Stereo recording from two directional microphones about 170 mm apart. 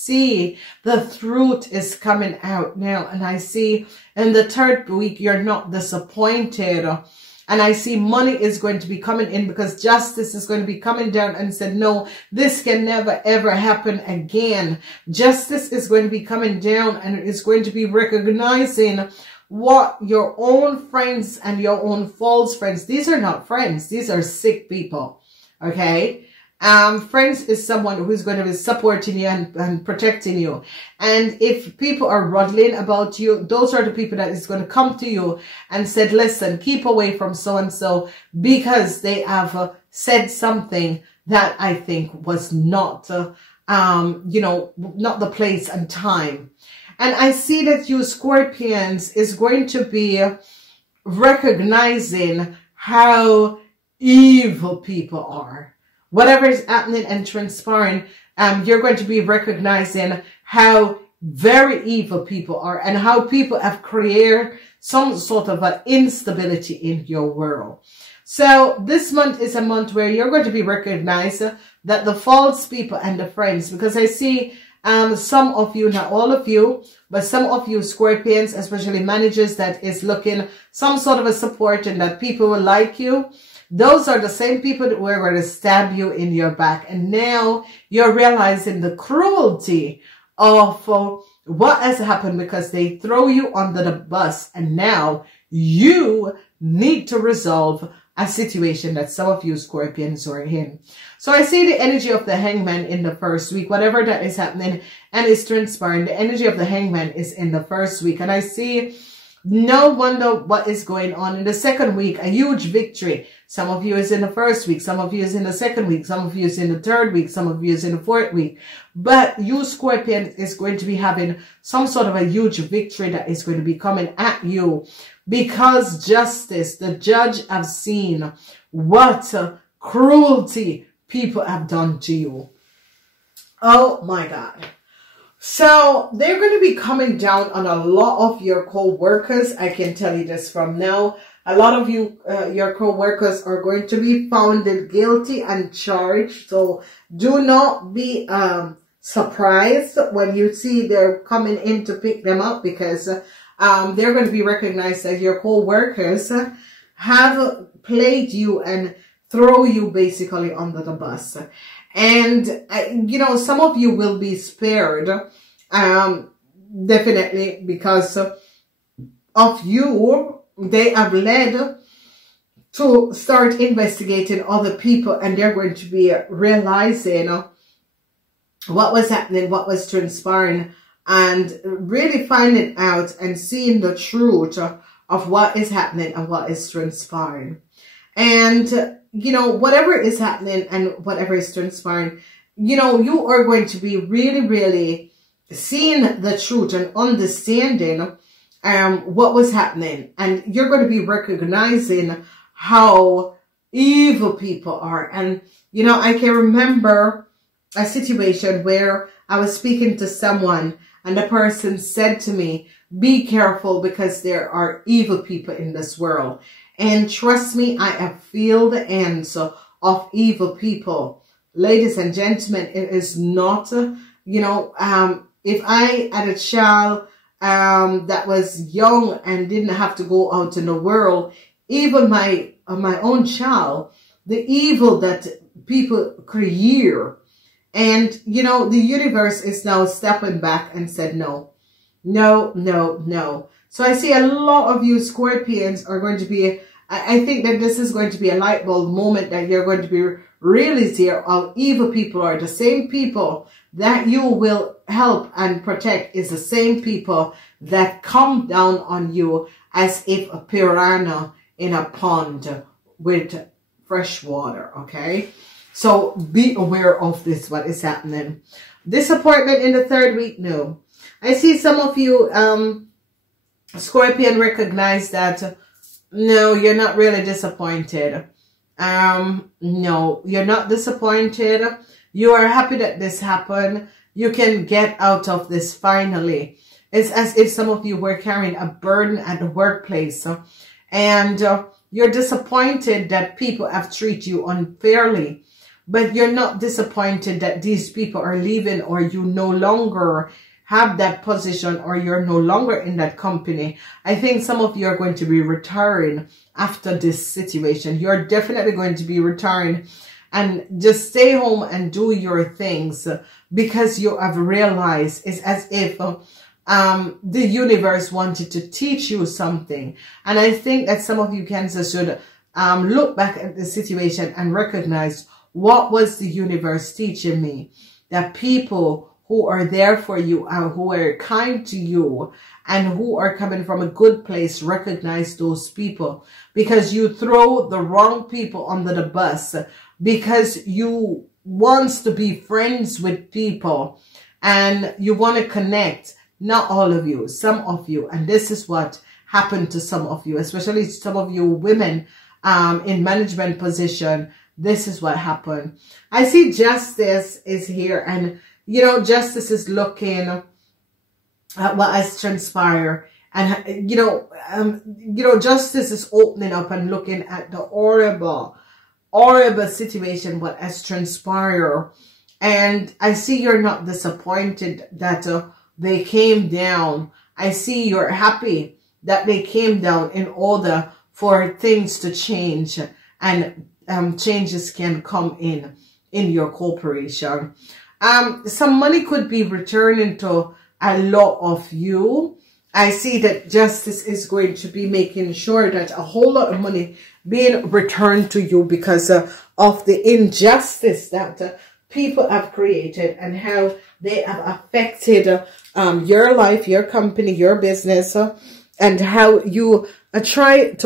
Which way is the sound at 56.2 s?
25° right (ahead or behind).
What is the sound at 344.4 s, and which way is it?
Speech, 25° right (ahead or behind).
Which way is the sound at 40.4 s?
25° right (ahead or behind).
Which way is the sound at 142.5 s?
25° right (ahead or behind).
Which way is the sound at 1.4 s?
25° right (ahead or behind).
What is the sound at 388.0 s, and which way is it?
Speech, 15° right (ahead or behind).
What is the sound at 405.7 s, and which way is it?
Speech, 35° right (ahead or behind).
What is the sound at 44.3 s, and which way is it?
Speech, 20° right (ahead or behind).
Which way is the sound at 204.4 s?
25° right (ahead or behind).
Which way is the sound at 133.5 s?
25° right (ahead or behind).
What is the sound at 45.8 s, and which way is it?
Speech, 25° right (ahead or behind).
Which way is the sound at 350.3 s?
20° right (ahead or behind).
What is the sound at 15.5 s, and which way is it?
Speech, 25° right (ahead or behind).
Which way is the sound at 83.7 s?
25° right (ahead or behind).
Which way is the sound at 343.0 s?
25° right (ahead or behind).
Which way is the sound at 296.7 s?
20° right (ahead or behind).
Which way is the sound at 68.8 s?
25° right (ahead or behind).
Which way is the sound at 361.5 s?
20° right (ahead or behind).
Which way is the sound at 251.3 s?
25° right (ahead or behind).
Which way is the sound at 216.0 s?
25° right (ahead or behind).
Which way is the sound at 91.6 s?
25° right (ahead or behind).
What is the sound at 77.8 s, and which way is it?
Speech, 25° right (ahead or behind).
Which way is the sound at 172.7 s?
25° right (ahead or behind).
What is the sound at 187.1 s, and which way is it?
Speech, 25° right (ahead or behind).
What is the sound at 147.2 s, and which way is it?
Speech, 25° right (ahead or behind).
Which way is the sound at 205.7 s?
25° right (ahead or behind).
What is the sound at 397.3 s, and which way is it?
Speech, 10° right (ahead or behind).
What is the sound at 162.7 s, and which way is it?
A woman's voice, 25° right (ahead or behind).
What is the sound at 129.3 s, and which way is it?
Speech, 20° right (ahead or behind).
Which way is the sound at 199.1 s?
25° right (ahead or behind).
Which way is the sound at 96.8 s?
25° right (ahead or behind).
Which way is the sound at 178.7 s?
25° right (ahead or behind).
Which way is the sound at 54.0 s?
25° right (ahead or behind).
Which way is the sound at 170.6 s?
25° right (ahead or behind).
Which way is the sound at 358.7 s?
20° right (ahead or behind).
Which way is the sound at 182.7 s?
25° right (ahead or behind).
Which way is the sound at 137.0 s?
30° right (ahead or behind).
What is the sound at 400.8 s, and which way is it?
A woman's voice, 45° right (ahead or behind).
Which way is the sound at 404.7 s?
55° right (ahead or behind).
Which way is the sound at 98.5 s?
25° right (ahead or behind).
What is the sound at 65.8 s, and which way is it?
Speech, 25° right (ahead or behind).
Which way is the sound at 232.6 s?
30° right (ahead or behind).